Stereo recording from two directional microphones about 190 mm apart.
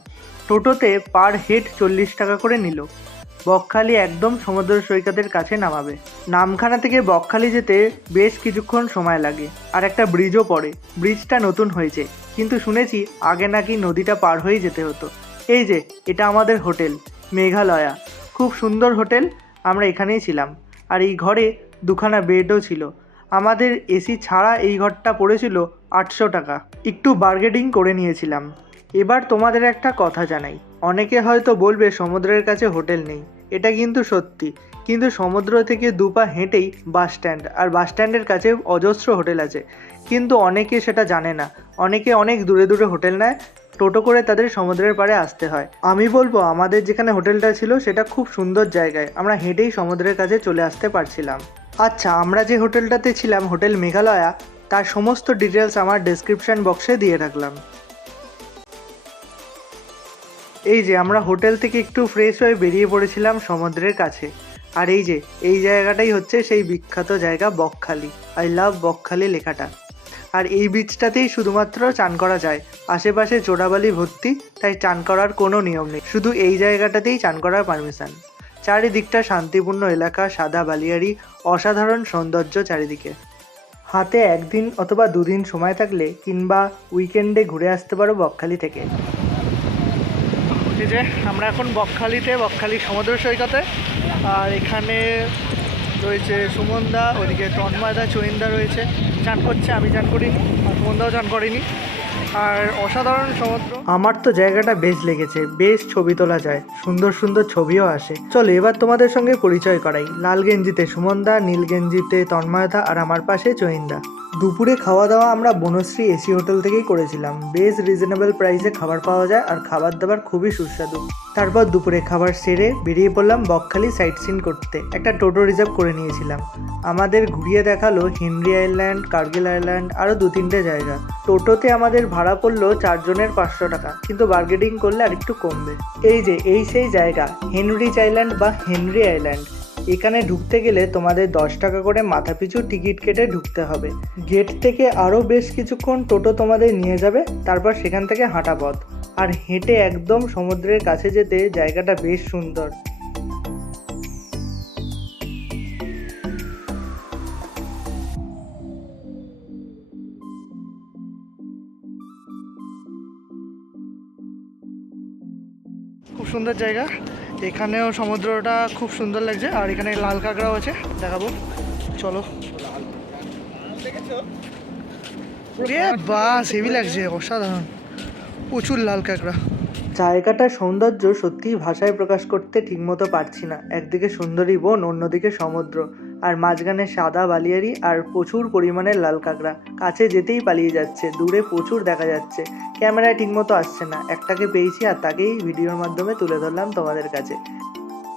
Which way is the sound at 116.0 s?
15° left (ahead or behind).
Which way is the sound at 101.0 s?
5° right (ahead or behind).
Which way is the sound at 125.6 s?
Centre (ahead or behind).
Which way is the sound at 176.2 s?
5° right (ahead or behind).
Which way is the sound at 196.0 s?
Centre (ahead or behind).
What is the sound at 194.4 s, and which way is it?
Speech, 15° left (ahead or behind).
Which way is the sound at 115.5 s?
Centre (ahead or behind).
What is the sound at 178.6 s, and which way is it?
Speech, 5° right (ahead or behind).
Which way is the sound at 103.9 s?
15° left (ahead or behind).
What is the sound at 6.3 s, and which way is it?
Speech, 15° left (ahead or behind).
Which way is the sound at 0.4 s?
15° left (ahead or behind).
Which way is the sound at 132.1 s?
15° left (ahead or behind).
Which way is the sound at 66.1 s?
10° left (ahead or behind).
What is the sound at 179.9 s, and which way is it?
Speech, 15° left (ahead or behind).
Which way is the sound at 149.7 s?
15° left (ahead or behind).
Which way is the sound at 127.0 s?
10° left (ahead or behind).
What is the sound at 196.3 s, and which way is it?
Speech, 20° left (ahead or behind).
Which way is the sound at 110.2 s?
15° left (ahead or behind).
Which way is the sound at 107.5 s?
15° left (ahead or behind).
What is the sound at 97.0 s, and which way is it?
Speech, 5° right (ahead or behind).